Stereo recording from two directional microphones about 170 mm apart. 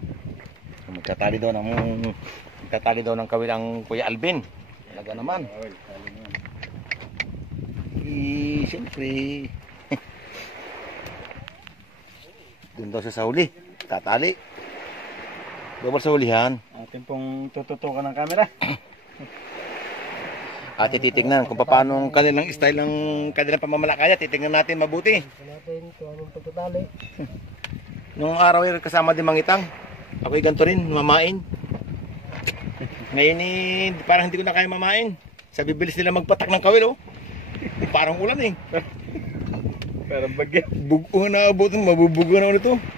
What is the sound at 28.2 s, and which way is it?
A man's voice, 35° left (ahead or behind).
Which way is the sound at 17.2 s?
35° right (ahead or behind).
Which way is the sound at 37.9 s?
45° left (ahead or behind).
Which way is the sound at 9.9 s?
5° left (ahead or behind).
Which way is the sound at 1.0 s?
50° right (ahead or behind).